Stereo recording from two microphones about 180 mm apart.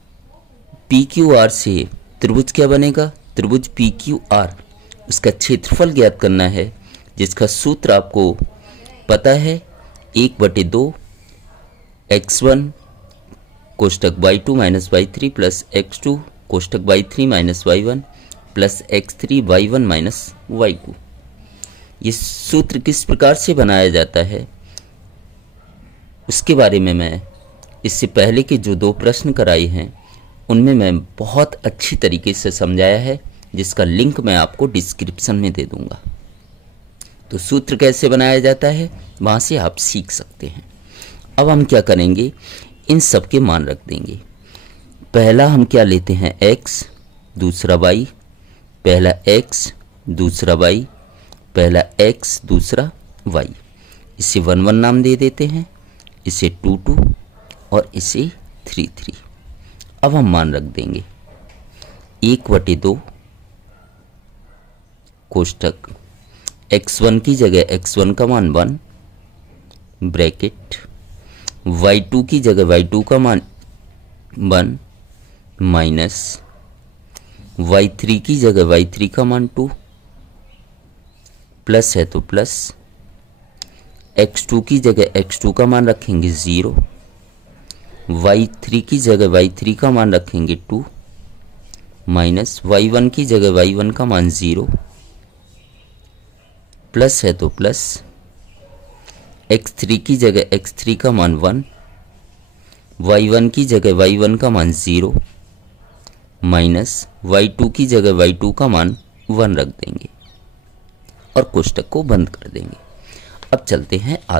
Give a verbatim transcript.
P Q R से त्रिभुज क्या बनेगा, त्रिभुज पी क्यू आर, उसका क्षेत्रफल ज्ञात करना है, जिसका सूत्र आपको पता है, एक बटे दो x one कोष्टक Y to minus Y three plus x to कोष्टक Y three minus Y one plus x three Y one minus Y to. ये सूत्र किस प्रकार से बनाया जाता है उसके बारे में मैं इससे पहले के जो दो प्रश्न कराए हैं उनमें मैं बहुत अच्छी तरीके से समझाया है, जिसका लिंक मैं आपको डिस्क्रिप्शन में दे दूंगा। तो सूत्र कैसे बनाया जाता है वहाँ से आप सीख सकते हैं। अब हम क्या करेंगे, इन सब के मान रख देंगे। पहला हम क्या लेते हैं x, दूसरा y, पहला x दूसरा y, पहला x दूसरा y, इसे वन वन नाम दे देते हैं, इसे टू टू और इसे थ्री थ्री। अब हम मान रख देंगे एक बटे दो कोष्टक एक्स वन की जगह एक्स वन का मान वन, ब्रैकेट वाई टू की जगह वाई टू का मान वन, माइनस वाई थ्री की जगह वाई थ्री का मान टू, प्लस है तो प्लस एक्स टू की जगह एक्स टू का मान रखेंगे ज़ीरो, वाई थ्री की जगह वाई थ्री का मान रखेंगे टू, माइनस वाई वन की जगह वाई वन का मान ज़ीरो, प्लस है तो प्लस एक्स थ्री की जगह एक्स थ्री का मान वन, वाई वन की जगह वाई वन का मान ज़ीरो, माइनस वाई टू की जगह वाई टू का मान वन रख देंगे और कोष्टक को बंद कर देंगे। अब चलते हैं आगे।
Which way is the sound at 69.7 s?
60° right (ahead or behind).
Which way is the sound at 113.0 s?
60° right (ahead or behind).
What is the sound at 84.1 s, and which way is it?
Speech, 65° right (ahead or behind).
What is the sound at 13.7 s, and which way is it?
Speech, 65° right (ahead or behind).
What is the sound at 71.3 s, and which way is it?
Speech, 60° right (ahead or behind).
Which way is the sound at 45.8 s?
60° right (ahead or behind).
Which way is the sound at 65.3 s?
60° right (ahead or behind).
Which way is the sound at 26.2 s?
60° right (ahead or behind).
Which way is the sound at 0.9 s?
65° right (ahead or behind).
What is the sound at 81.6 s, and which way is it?
Speech, 65° right (ahead or behind).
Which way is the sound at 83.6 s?
60° right (ahead or behind).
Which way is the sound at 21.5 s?
55° right (ahead or behind).